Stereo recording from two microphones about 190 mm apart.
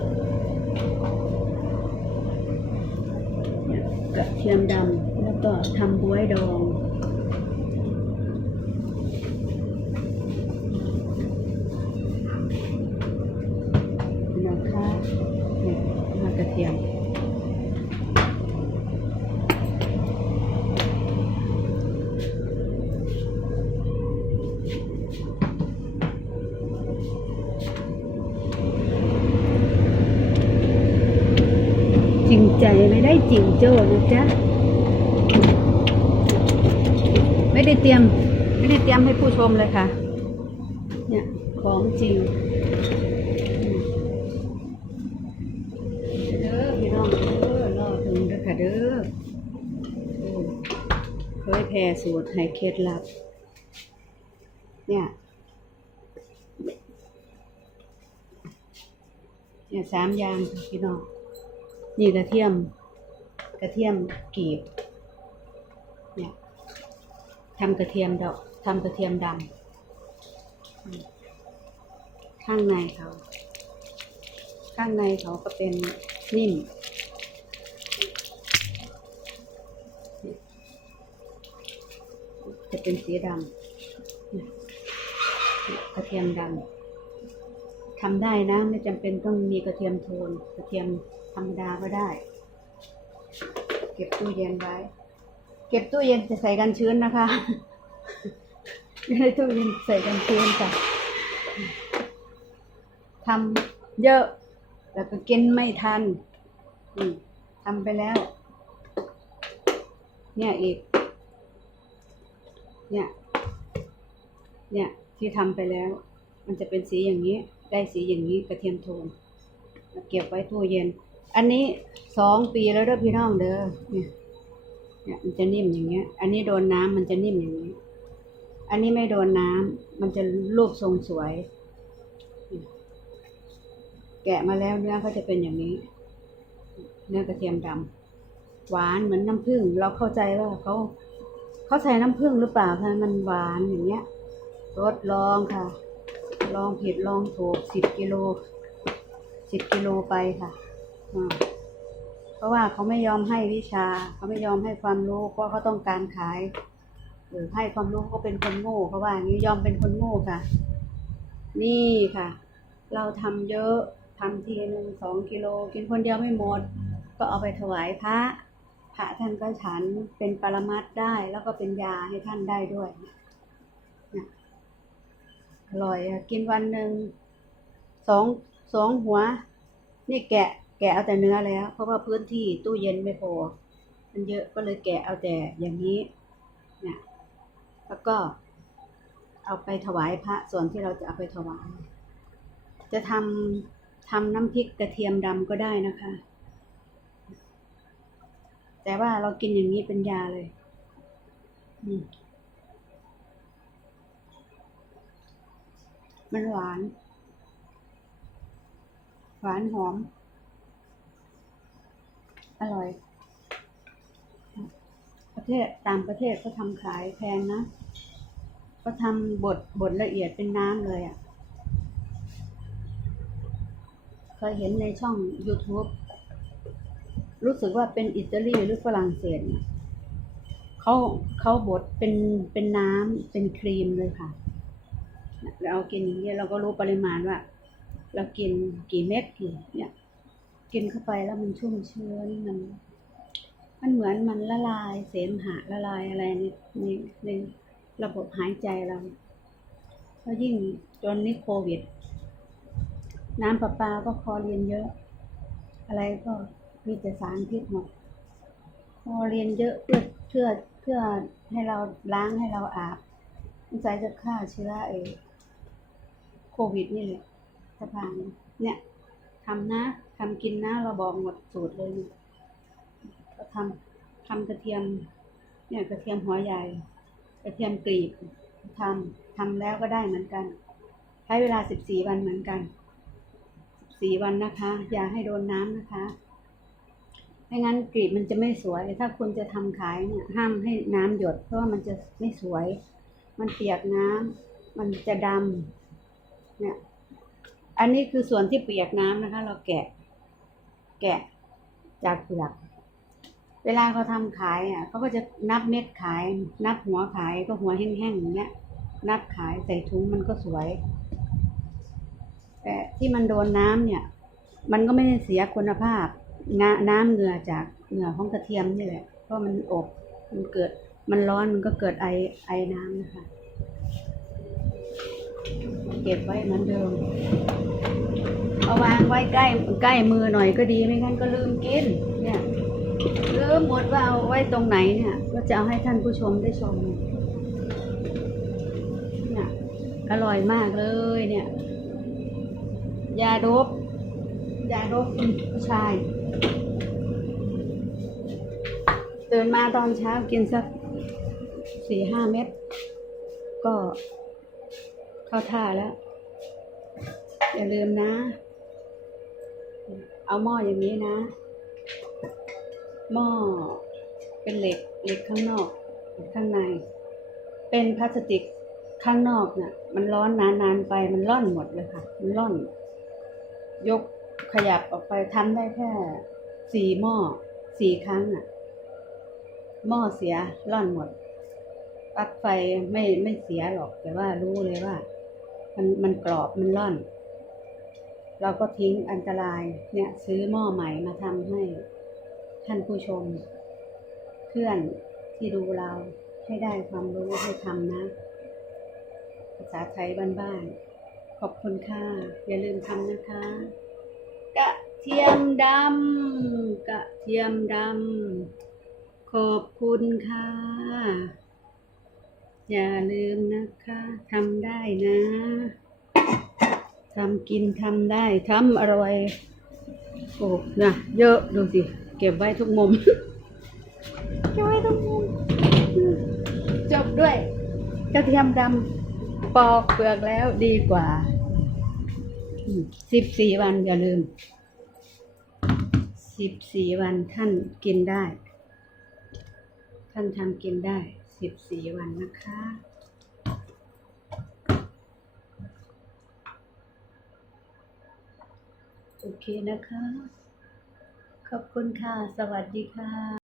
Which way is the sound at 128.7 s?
25° right (ahead or behind).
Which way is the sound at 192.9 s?
15° right (ahead or behind).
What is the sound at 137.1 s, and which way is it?
A woman's voice, 25° right (ahead or behind).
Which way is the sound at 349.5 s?
20° left (ahead or behind).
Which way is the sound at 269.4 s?
20° right (ahead or behind).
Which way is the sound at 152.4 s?
15° right (ahead or behind).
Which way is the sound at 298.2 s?
30° right (ahead or behind).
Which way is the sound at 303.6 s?
20° right (ahead or behind).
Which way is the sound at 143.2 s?
15° right (ahead or behind).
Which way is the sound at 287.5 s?
15° right (ahead or behind).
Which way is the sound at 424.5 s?
20° right (ahead or behind).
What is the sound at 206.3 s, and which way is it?
Speech, 10° right (ahead or behind).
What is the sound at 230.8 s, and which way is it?
A woman's voice, 10° right (ahead or behind).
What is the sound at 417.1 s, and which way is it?
A woman's voice, 25° right (ahead or behind).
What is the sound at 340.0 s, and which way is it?
A woman's voice, 10° right (ahead or behind).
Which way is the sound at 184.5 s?
25° right (ahead or behind).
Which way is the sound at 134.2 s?
20° right (ahead or behind).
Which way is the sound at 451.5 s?
15° right (ahead or behind).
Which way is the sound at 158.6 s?
25° right (ahead or behind).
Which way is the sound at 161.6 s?
15° right (ahead or behind).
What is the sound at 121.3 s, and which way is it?
Speech, 25° right (ahead or behind).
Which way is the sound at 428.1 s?
15° right (ahead or behind).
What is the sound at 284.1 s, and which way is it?
Speech, 25° right (ahead or behind).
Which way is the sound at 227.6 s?
10° right (ahead or behind).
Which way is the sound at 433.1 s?
25° right (ahead or behind).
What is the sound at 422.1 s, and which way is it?
A woman's voice, 30° right (ahead or behind).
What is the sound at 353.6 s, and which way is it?
Speech, 15° right (ahead or behind).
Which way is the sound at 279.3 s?
15° right (ahead or behind).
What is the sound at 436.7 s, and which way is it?
Speech, 15° right (ahead or behind).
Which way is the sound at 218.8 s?
15° right (ahead or behind).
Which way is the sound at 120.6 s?
35° right (ahead or behind).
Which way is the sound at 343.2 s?
25° right (ahead or behind).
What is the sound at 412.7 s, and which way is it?
Music, 40° right (ahead or behind).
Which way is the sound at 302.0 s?
25° right (ahead or behind).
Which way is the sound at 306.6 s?
30° right (ahead or behind).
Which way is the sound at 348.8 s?
10° left (ahead or behind).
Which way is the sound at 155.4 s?
10° right (ahead or behind).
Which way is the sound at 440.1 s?
15° right (ahead or behind).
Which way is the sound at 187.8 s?
20° right (ahead or behind).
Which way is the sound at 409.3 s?
40° right (ahead or behind).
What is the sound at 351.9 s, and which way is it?
A woman's voice, 30° right (ahead or behind).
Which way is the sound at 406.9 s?
30° right (ahead or behind).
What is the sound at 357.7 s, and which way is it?
A woman's voice, 25° right (ahead or behind).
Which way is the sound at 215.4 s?
20° right (ahead or behind).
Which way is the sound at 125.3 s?
25° right (ahead or behind).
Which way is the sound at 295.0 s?
10° right (ahead or behind).